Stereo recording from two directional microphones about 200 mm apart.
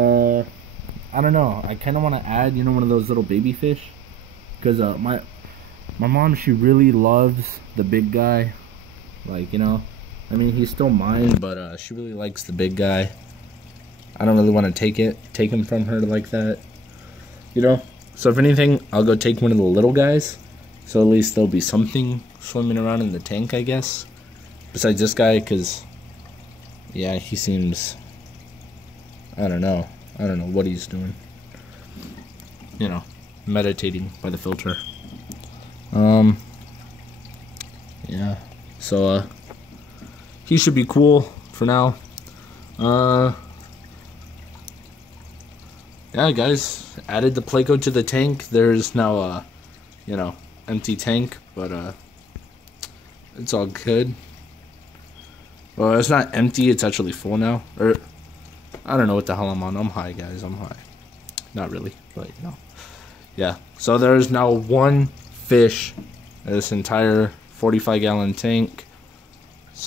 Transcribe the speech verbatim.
Uh, I don't know. I kind of want to add, you know, one of those little baby fish, because uh, my my mom, she really loves the big guy. Like, you know, I mean, he's still mine, but uh, she really likes the big guy. I don't really want to take it, take him from her like that, you know. So if anything, I'll go take one of the little guys. So at least there'll be something swimming around in the tank, I guess. Besides this guy, because, yeah, he seems, I don't know. I don't know what he's doing. You know, meditating by the filter. Um, yeah. So, uh, he should be cool for now. Uh, yeah, guys, added the Pleco to the tank. There's now a, you know, empty tank, but, uh, it's all good. Well, it's not empty, it's actually full now. Or, I don't know what the hell I'm on. I'm high, guys, I'm high. Not really, but, you know. Yeah, so there's now one fish in this entire forty-five gallon tank.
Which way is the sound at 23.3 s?
10° left (ahead or behind).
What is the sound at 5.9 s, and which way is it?
Speech, 50° right (ahead or behind).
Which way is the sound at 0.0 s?
50° right (ahead or behind).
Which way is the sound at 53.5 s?
5° left (ahead or behind).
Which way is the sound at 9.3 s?
25° right (ahead or behind).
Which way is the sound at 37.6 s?
10° left (ahead or behind).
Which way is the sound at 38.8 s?
5° left (ahead or behind).